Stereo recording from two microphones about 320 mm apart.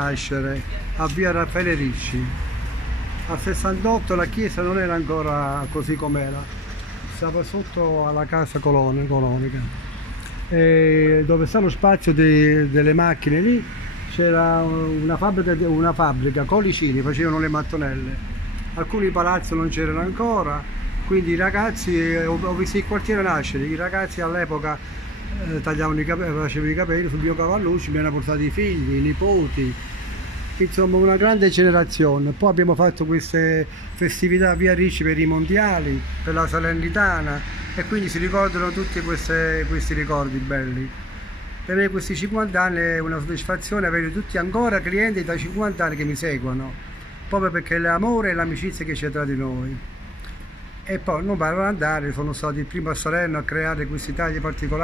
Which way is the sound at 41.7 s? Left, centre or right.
Centre.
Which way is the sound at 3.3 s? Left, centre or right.
Centre.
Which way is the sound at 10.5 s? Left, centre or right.
Left.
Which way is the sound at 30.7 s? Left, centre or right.
Centre.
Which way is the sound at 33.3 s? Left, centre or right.
Right.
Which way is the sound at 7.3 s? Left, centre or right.
Left.